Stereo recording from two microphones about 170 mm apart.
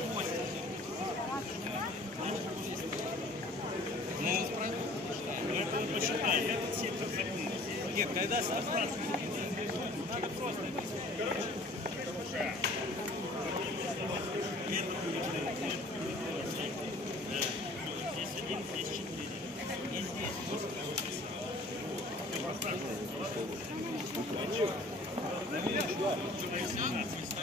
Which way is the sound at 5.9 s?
55° right (ahead or behind).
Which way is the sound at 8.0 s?
55° right (ahead or behind).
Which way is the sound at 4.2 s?
55° right (ahead or behind).